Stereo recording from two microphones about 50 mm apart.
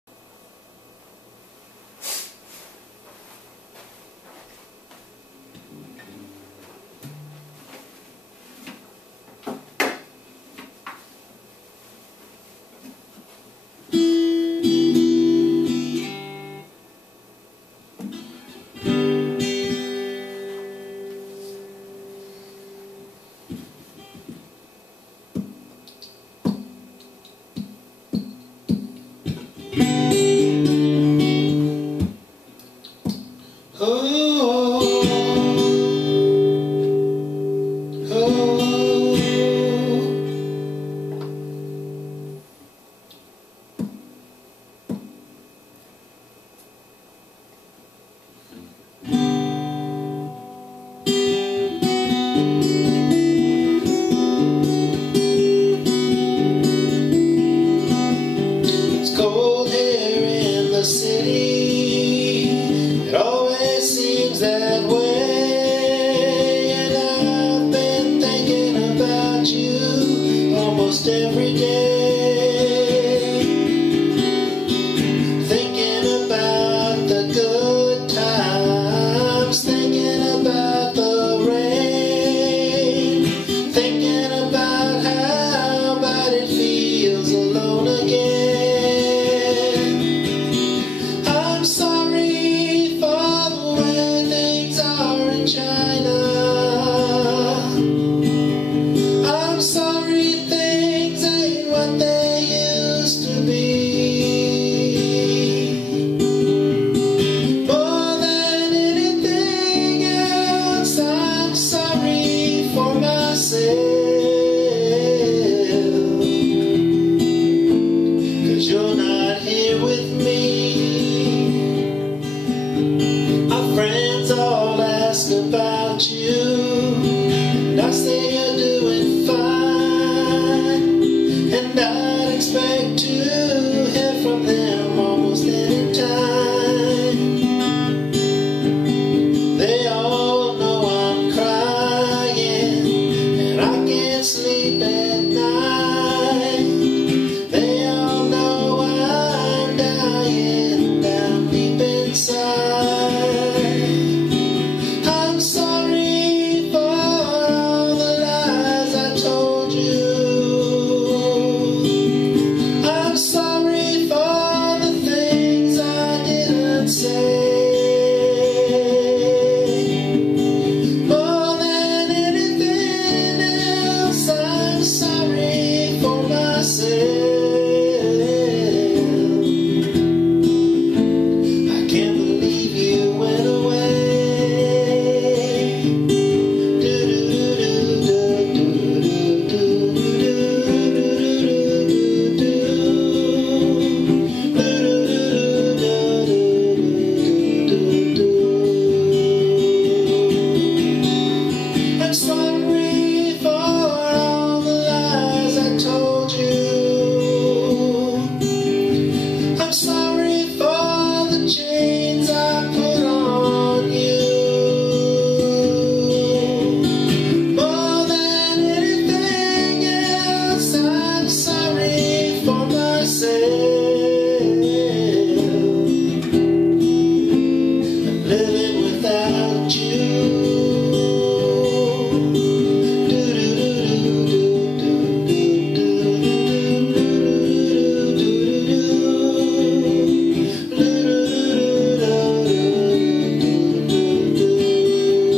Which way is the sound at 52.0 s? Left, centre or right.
Centre.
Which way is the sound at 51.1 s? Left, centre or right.
Centre.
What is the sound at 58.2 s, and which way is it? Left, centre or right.
Music, centre.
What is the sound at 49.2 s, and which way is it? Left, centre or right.
Music, centre.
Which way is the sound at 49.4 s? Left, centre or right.
Centre.